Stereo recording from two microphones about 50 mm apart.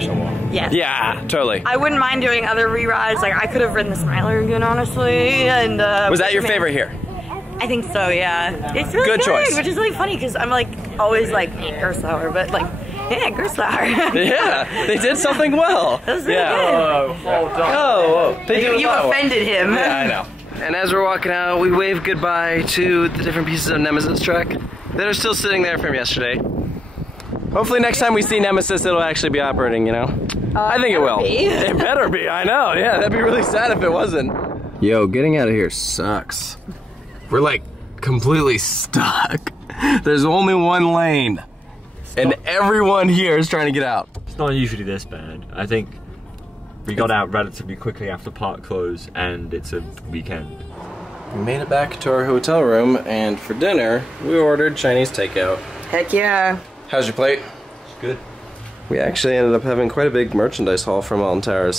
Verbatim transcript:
Yeah. Yeah, totally. I wouldn't mind doing other re-rides. Like I could have ridden the Smiler Lagoon, honestly. And uh, was that your favorite here? I think so. Yeah. It's really good big, choice. Which is really funny because I'm like always like Gerstlauer, but like yeah, Gerstlauer. Yeah, they did something well. That was really yeah. good. Oh, oh, oh, oh. They you you offended him. Yeah, I know. And as we're walking out, we wave goodbye to the different pieces of Nemesis Trek that are still sitting there from yesterday. Hopefully next time we see Nemesis, it'll actually be operating, you know? Uh, I think it will. Be. It better be, I know. Yeah, that'd be really sad if it wasn't. Yo, getting out of here sucks. We're like completely stuck. There's only one lane. And everyone here is trying to get out. It's not usually this bad. I think we got out relatively quickly after park close and it's a weekend. We made it back to our hotel room and for dinner, we ordered Chinese takeout. Heck yeah. How's your plate? It's good. We actually ended up having quite a big merchandise haul from Alton Towers.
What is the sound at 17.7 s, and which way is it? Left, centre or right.
Speech, centre.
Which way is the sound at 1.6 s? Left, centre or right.
Centre.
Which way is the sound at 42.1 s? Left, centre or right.
Centre.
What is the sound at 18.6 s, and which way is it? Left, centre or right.
Speech, centre.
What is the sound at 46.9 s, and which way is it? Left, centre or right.
Speech, centre.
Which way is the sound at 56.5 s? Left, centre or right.
Centre.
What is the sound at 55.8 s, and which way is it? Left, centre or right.
Speech, right.